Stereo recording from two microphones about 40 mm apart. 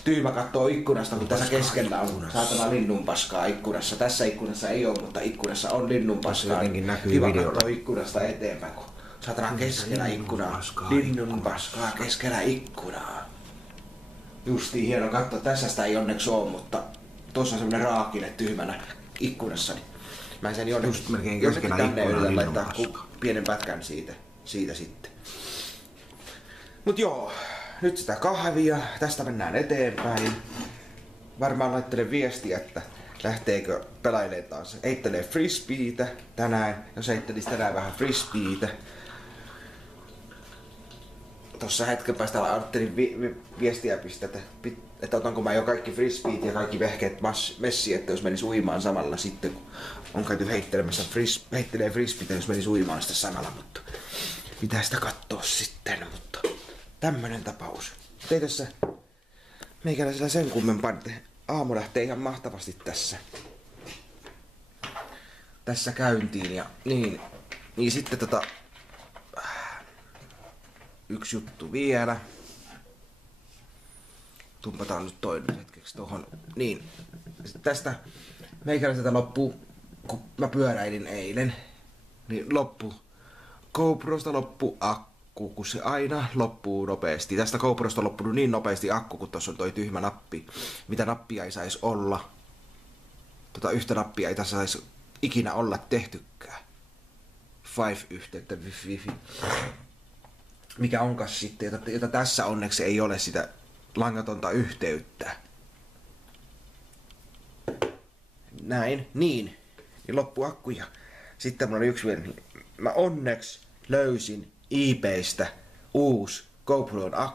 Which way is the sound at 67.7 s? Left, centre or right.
Centre.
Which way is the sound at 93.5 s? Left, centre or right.
Centre.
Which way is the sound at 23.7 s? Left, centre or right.
Centre.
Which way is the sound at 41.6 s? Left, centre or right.
Centre.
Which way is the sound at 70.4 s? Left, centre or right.
Centre.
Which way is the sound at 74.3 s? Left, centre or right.
Centre.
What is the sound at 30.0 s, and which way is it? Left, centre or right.
Dishes, centre.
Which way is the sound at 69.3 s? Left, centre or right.
Centre.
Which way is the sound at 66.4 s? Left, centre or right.
Centre.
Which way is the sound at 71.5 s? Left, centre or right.
Centre.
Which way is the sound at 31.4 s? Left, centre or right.
Centre.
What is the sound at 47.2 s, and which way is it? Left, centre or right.
Speech, centre.